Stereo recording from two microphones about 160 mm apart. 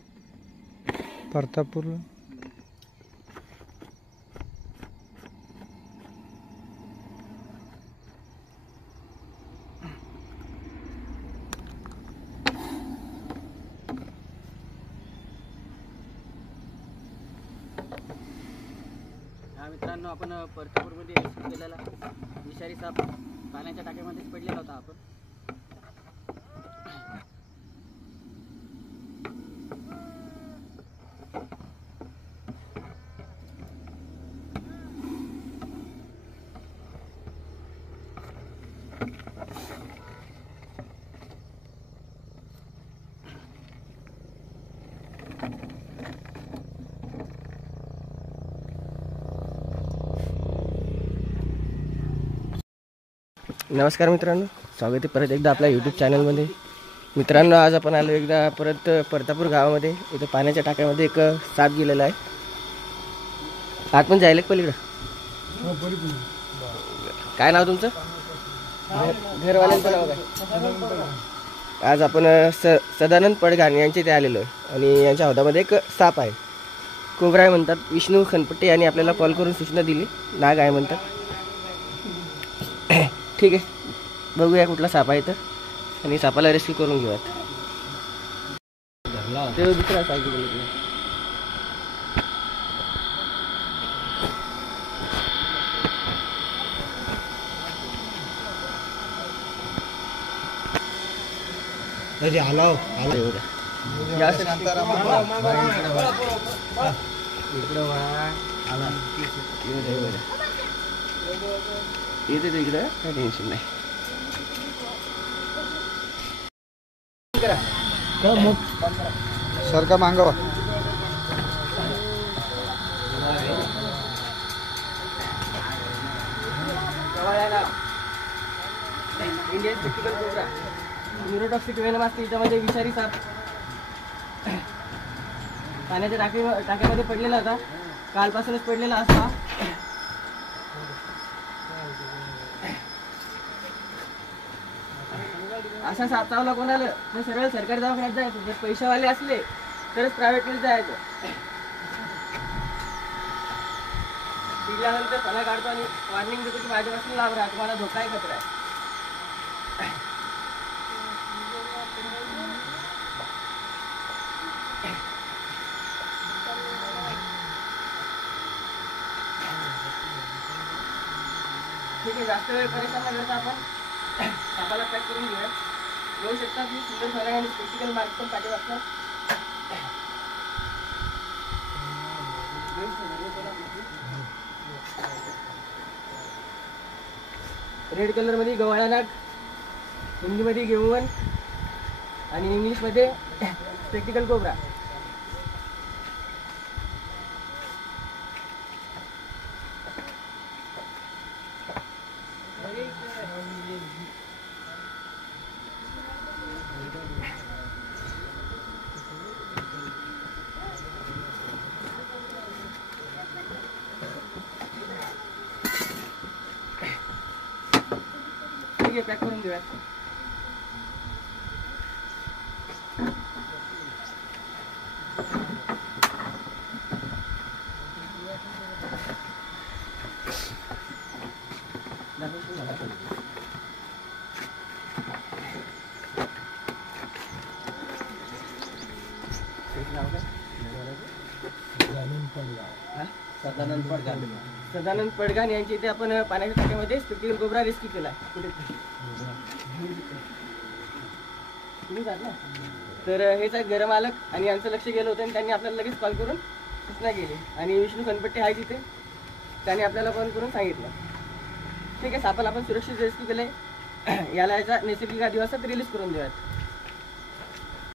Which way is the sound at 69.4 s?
20° left (ahead or behind).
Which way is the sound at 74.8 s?
25° right (ahead or behind).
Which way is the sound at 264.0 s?
Centre (ahead or behind).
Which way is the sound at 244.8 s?
5° left (ahead or behind).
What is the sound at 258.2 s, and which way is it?
Speech, centre (ahead or behind).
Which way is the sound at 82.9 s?
25° right (ahead or behind).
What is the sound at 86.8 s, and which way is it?
Speech, 5° left (ahead or behind).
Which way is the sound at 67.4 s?
5° right (ahead or behind).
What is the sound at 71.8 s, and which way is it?
Speech, 15° right (ahead or behind).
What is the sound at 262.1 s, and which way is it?
Speech, 5° left (ahead or behind).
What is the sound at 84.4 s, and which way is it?
Speech, 10° right (ahead or behind).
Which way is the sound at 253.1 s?
5° left (ahead or behind).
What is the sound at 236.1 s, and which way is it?
Wood, 5° left (ahead or behind).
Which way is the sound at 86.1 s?
10° right (ahead or behind).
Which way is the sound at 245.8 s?
Centre (ahead or behind).